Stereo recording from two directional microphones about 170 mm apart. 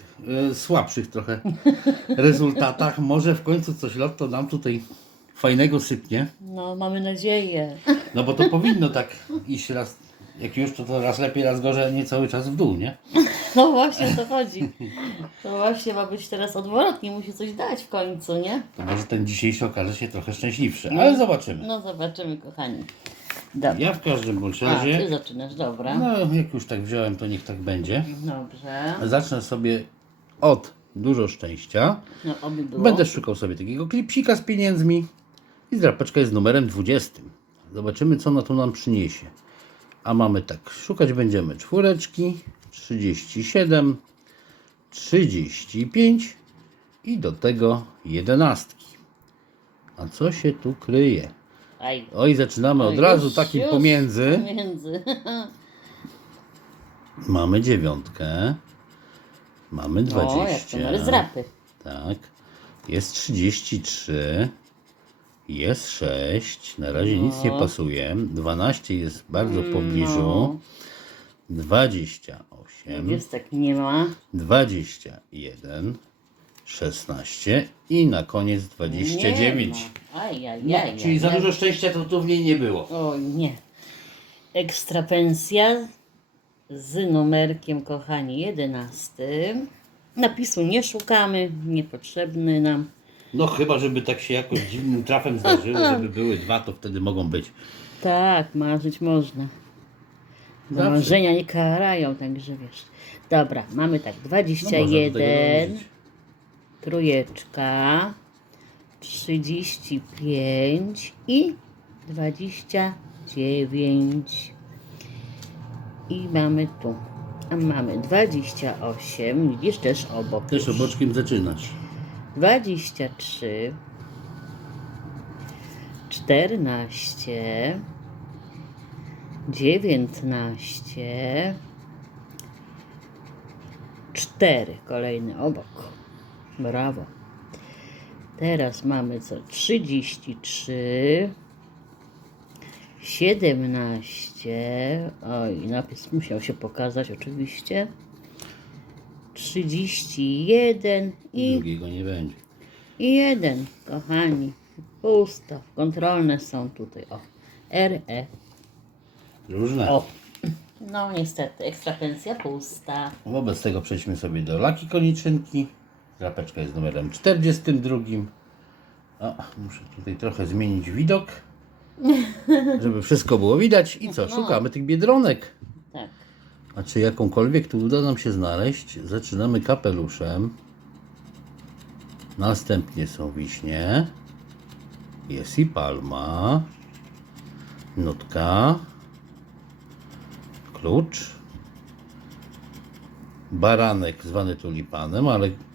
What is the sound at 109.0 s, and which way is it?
Speech, 40° left (ahead or behind).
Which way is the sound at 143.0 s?
45° left (ahead or behind).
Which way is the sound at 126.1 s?
40° left (ahead or behind).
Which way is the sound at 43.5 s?
20° right (ahead or behind).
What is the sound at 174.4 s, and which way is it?
Speech, 25° right (ahead or behind).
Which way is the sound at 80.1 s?
30° left (ahead or behind).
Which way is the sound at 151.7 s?
30° right (ahead or behind).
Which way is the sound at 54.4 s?
25° left (ahead or behind).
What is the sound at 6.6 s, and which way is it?
Speech, 30° left (ahead or behind).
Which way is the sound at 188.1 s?
25° right (ahead or behind).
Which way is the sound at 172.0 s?
25° left (ahead or behind).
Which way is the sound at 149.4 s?
45° left (ahead or behind).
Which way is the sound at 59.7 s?
25° right (ahead or behind).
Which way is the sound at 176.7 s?
20° right (ahead or behind).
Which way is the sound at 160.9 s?
25° left (ahead or behind).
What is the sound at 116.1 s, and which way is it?
Speech, 45° left (ahead or behind).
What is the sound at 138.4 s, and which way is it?
Speech, 45° left (ahead or behind).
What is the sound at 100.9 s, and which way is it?
A woman's voice, 40° left (ahead or behind).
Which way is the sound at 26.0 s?
25° right (ahead or behind).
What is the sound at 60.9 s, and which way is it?
Speech, 25° left (ahead or behind).